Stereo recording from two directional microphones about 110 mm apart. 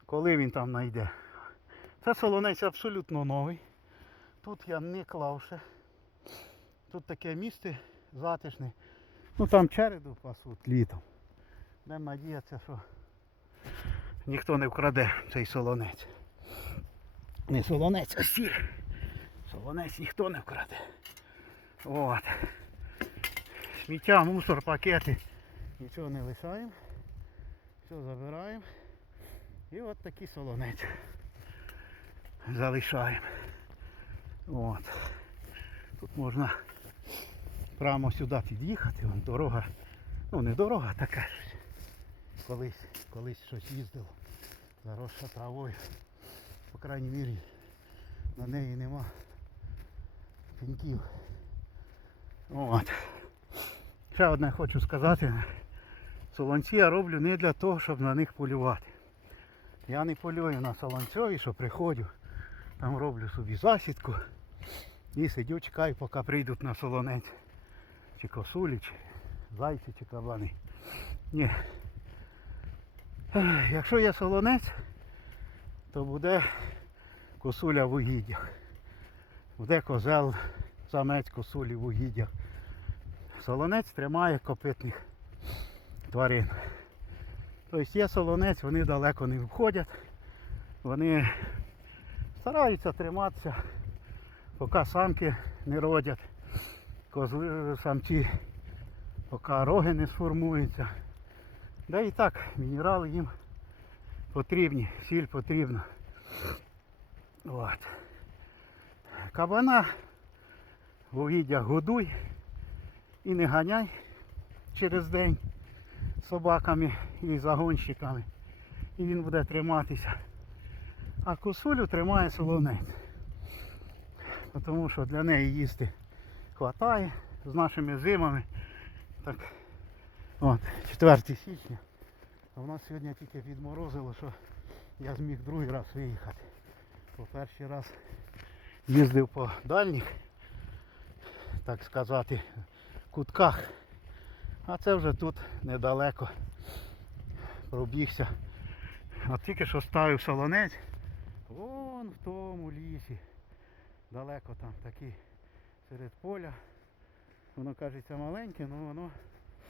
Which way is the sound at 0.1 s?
35° right (ahead or behind).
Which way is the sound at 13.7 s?
15° right (ahead or behind).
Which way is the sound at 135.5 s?
40° right (ahead or behind).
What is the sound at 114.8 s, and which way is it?
Speech, 30° right (ahead or behind).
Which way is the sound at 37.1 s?
40° right (ahead or behind).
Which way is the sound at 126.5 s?
30° right (ahead or behind).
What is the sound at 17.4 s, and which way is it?
Speech, 65° right (ahead or behind).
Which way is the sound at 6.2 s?
40° right (ahead or behind).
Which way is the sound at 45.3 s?
15° right (ahead or behind).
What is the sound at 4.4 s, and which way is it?
Speech, 40° right (ahead or behind).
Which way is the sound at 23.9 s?
25° right (ahead or behind).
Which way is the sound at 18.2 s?
25° right (ahead or behind).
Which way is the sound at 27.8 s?
15° right (ahead or behind).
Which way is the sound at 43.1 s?
40° right (ahead or behind).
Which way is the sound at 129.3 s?
5° right (ahead or behind).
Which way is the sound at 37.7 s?
40° right (ahead or behind).